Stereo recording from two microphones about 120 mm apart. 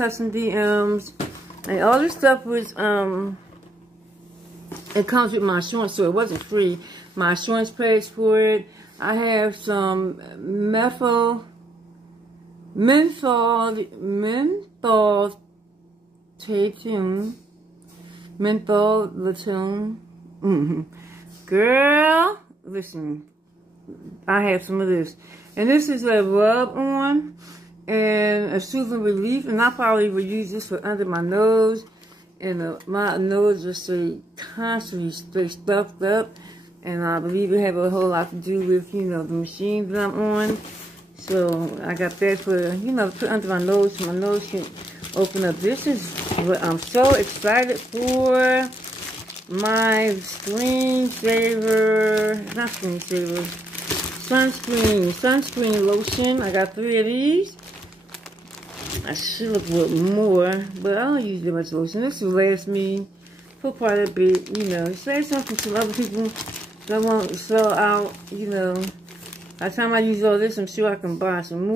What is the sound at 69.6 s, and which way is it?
Speech, 25° right (ahead or behind).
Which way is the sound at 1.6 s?
10° right (ahead or behind).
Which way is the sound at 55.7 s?
15° right (ahead or behind).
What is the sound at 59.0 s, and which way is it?
Speech, 30° right (ahead or behind).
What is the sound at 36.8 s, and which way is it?
Speech, 25° right (ahead or behind).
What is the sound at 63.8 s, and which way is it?
Speech, 10° right (ahead or behind).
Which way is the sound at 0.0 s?
25° right (ahead or behind).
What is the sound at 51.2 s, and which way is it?
Speech, 10° right (ahead or behind).